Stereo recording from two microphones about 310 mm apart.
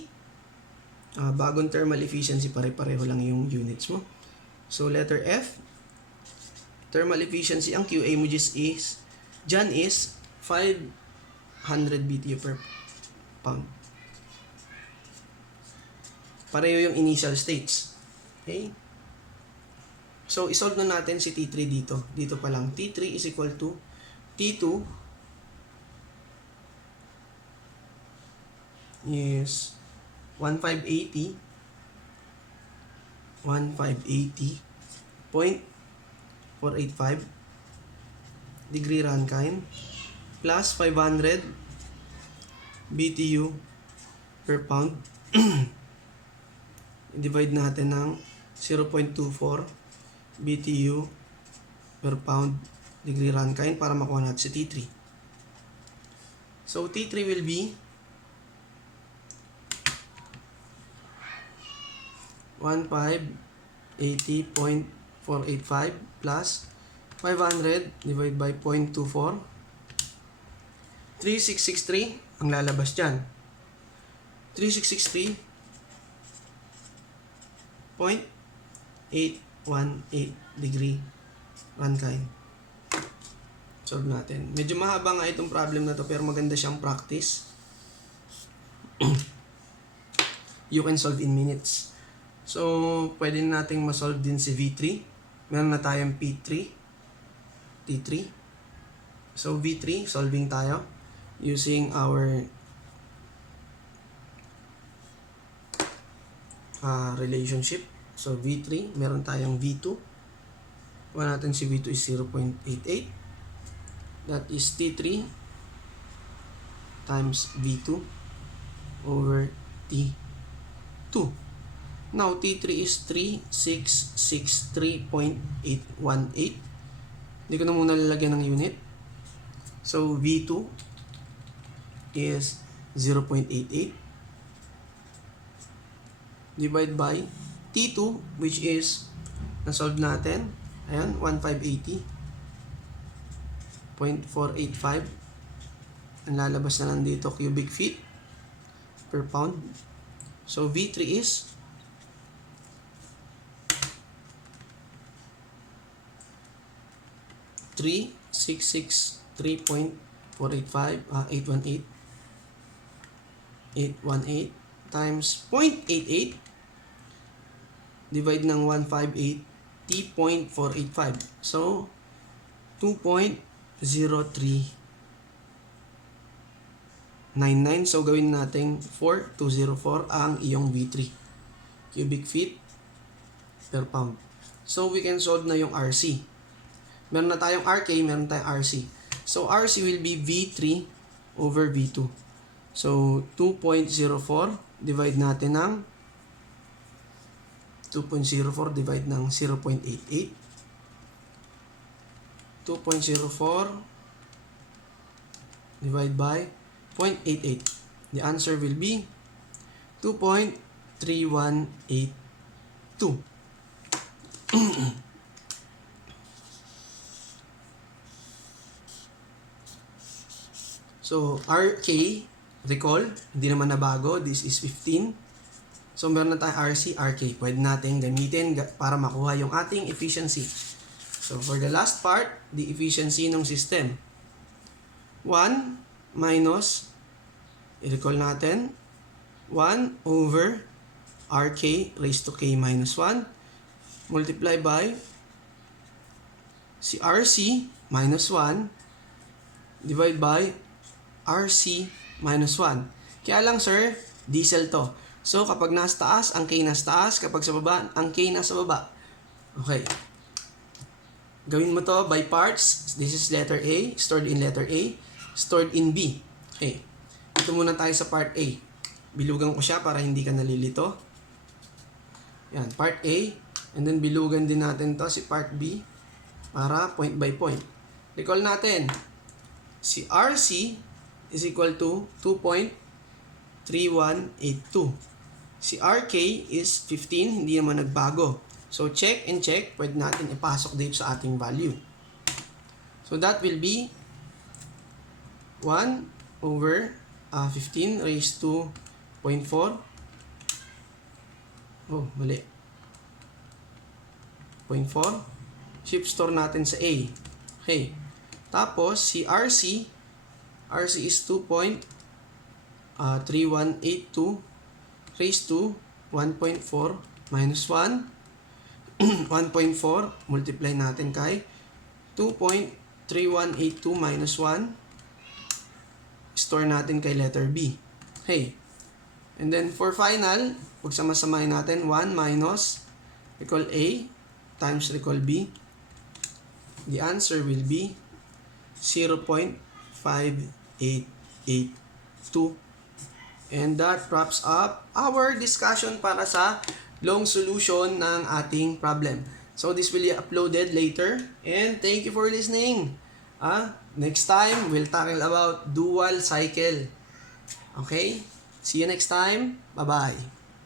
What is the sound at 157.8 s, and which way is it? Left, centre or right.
Speech, centre.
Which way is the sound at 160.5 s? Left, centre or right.
Centre.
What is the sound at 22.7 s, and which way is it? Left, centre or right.
Speech, centre.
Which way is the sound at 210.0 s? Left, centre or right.
Centre.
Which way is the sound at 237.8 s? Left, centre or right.
Right.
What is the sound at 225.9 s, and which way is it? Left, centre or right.
Speech, centre.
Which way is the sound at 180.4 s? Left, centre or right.
Centre.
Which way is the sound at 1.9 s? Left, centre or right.
Right.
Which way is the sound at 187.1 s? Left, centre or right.
Centre.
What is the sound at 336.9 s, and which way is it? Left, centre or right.
Speech, centre.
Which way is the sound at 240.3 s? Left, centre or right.
Centre.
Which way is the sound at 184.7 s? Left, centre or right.
Centre.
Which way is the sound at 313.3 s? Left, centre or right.
Centre.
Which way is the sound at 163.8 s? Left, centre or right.
Centre.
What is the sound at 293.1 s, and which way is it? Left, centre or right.
Speech, centre.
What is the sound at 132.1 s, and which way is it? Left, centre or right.
Speech, centre.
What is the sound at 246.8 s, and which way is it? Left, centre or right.
Speech, centre.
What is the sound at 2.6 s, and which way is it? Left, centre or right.
Speech, right.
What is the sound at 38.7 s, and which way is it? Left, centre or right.
Speech, right.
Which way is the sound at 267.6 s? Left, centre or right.
Centre.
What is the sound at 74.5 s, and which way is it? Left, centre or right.
Speech, centre.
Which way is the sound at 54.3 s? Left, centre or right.
Right.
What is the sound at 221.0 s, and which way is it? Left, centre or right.
Speech, centre.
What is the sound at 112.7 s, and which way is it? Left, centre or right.
Speech, centre.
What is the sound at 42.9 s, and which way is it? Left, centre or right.
Speech, right.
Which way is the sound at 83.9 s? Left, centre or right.
Centre.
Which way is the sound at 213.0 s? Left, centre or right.
Centre.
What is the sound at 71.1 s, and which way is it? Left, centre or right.
Speech, centre.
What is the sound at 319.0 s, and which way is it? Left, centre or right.
Speech, centre.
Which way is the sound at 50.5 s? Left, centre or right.
Right.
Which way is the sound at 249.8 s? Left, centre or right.
Centre.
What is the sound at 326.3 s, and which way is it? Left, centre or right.
Speech, centre.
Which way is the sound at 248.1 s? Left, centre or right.
Centre.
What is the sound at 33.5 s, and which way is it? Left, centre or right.
Speech, right.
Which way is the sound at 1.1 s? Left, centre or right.
Right.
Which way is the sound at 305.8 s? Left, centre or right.
Centre.